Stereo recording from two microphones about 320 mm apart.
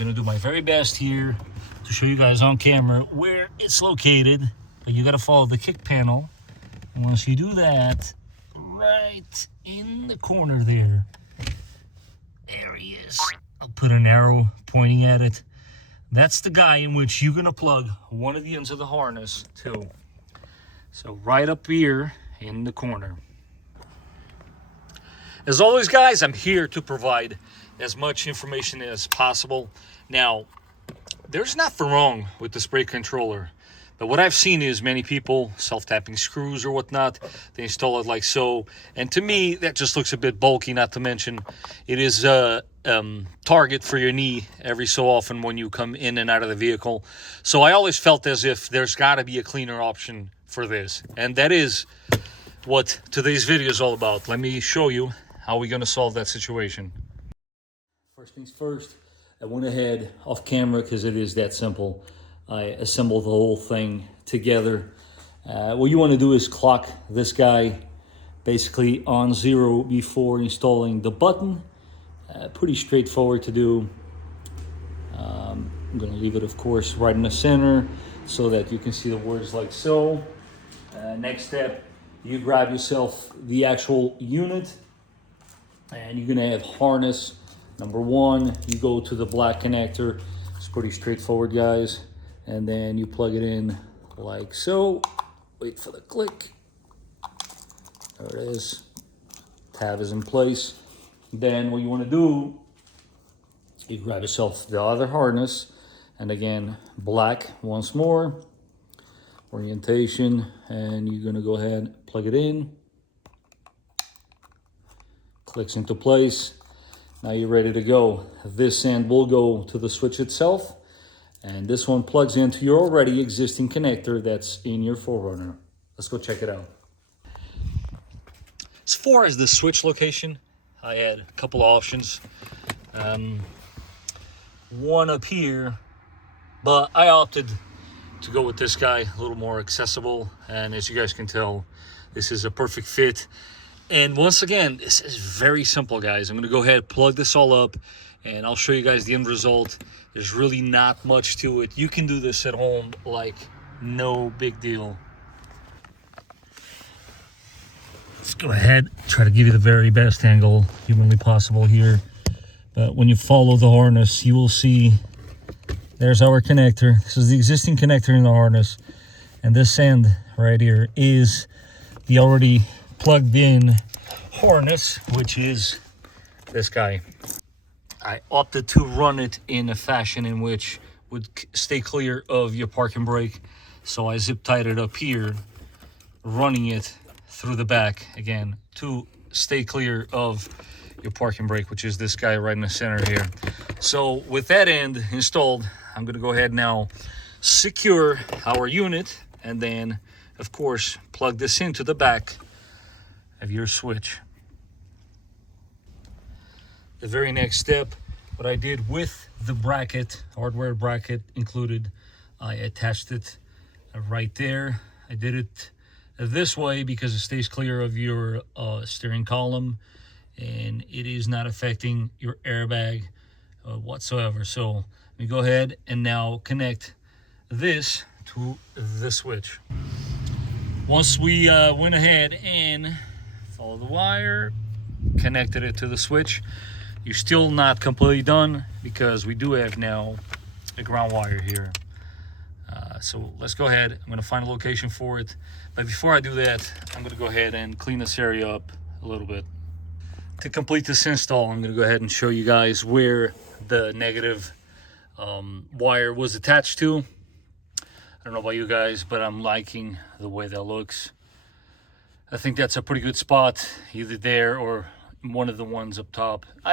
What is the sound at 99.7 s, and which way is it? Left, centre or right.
Speech, centre.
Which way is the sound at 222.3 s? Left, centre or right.
Centre.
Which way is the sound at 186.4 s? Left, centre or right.
Centre.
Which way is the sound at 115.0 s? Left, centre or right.
Centre.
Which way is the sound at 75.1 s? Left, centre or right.
Centre.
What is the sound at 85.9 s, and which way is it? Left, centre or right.
A man's voice, centre.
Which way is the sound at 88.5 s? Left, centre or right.
Centre.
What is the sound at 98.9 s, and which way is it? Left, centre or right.
Biting, centre.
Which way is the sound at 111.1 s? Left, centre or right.
Centre.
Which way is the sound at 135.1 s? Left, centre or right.
Centre.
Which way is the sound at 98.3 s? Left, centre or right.
Centre.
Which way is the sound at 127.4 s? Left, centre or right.
Centre.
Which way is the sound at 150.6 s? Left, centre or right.
Right.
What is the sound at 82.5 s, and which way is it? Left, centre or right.
A man's voice, centre.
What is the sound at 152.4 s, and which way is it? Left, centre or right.
Speech, centre.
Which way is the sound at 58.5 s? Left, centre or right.
Centre.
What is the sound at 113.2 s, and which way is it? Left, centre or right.
Typing, centre.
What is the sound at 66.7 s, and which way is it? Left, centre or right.
A man's voice, centre.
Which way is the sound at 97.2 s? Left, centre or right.
Centre.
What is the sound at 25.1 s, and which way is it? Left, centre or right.
Speech, centre.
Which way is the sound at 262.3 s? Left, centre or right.
Centre.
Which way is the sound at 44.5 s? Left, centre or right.
Centre.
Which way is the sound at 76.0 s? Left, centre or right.
Centre.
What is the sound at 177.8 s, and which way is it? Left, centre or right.
Speech, centre.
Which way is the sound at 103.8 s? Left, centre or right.
Centre.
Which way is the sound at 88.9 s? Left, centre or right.
Centre.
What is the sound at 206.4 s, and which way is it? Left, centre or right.
Speech, centre.